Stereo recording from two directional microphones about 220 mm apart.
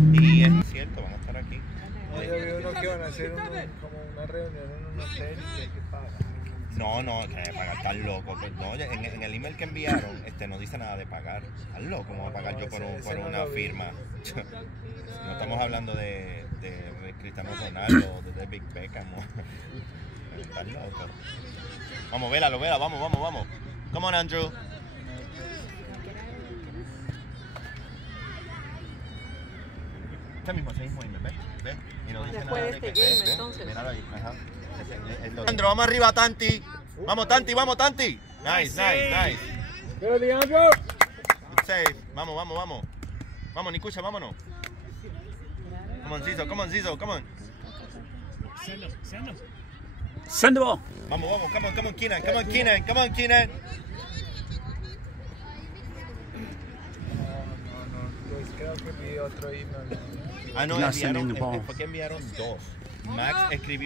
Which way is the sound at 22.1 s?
40° left (ahead or behind).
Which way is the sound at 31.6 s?
25° left (ahead or behind).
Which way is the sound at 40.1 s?
30° right (ahead or behind).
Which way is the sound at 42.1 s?
20° left (ahead or behind).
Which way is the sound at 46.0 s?
25° left (ahead or behind).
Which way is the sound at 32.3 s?
10° left (ahead or behind).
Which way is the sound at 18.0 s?
50° left (ahead or behind).